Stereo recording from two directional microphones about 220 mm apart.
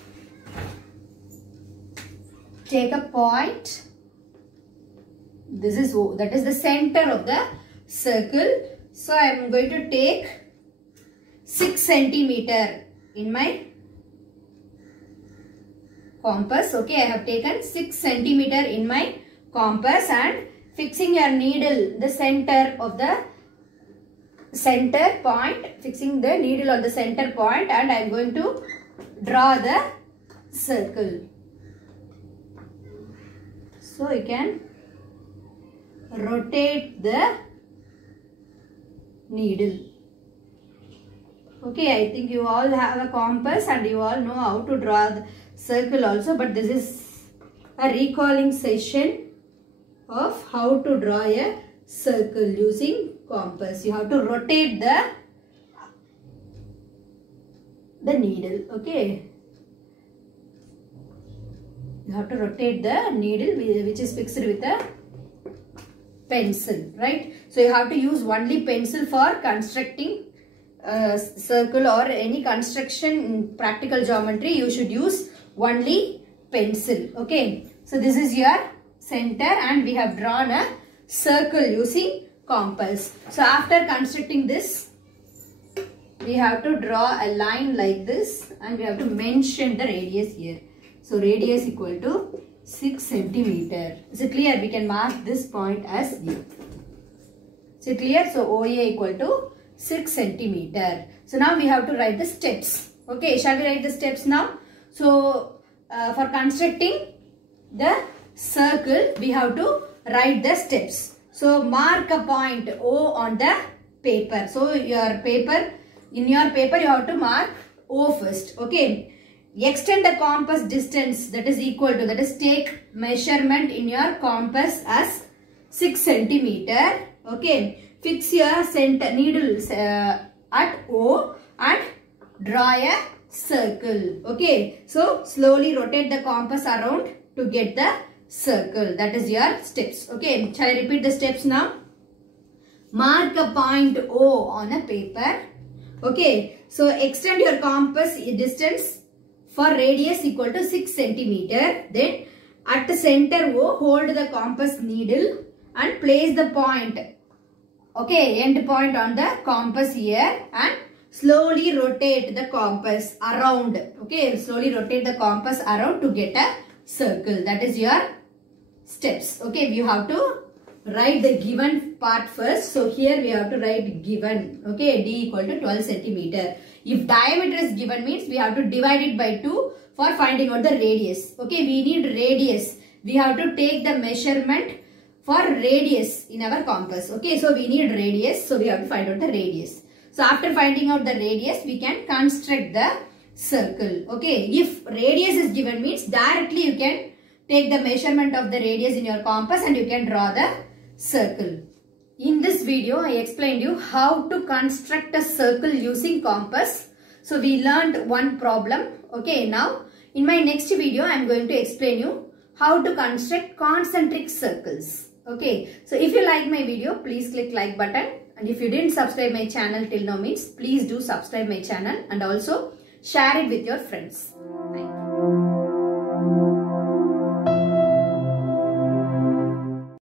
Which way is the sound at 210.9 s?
15° left (ahead or behind).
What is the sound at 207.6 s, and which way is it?
A woman's voice, 15° left (ahead or behind).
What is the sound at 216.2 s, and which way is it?
A woman's voice, 15° left (ahead or behind).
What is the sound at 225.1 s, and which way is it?
Music, centre (ahead or behind).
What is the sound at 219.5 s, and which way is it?
A woman's voice, 15° left (ahead or behind).